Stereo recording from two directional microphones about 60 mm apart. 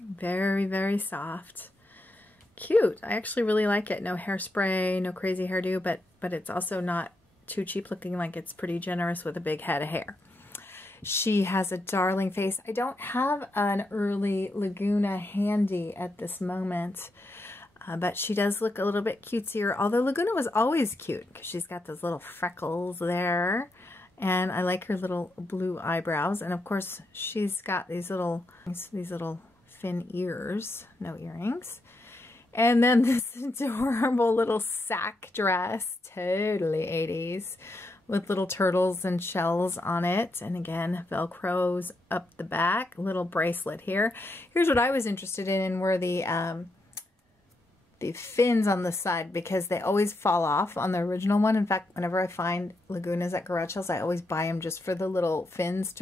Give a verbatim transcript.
Very, very soft. Cute. I actually really like it. No hairspray, no crazy hairdo, but, but it's also not too cheap looking, like it's pretty generous with a big head of hair. She has a darling face. I don't have an early Laguna handy at this moment, uh, but she does look a little bit cutesier, although Laguna was always cute because she's got those little freckles there. And I like her little blue eyebrows. And of course, she's got these little, these little fin ears, no earrings. And then this adorable little sack dress, totally eighties, with little turtles and shells on it. And again, Velcros up the back, little bracelet here. Here's what I was interested in, and were the, um, the fins on the side, because they always fall off on the original one. In fact, whenever I find Lagunas at garage sales, I always buy them just for the little fins to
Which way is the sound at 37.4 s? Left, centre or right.
Left.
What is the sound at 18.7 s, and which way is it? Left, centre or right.
A woman's voice, left.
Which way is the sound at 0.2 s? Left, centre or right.
Left.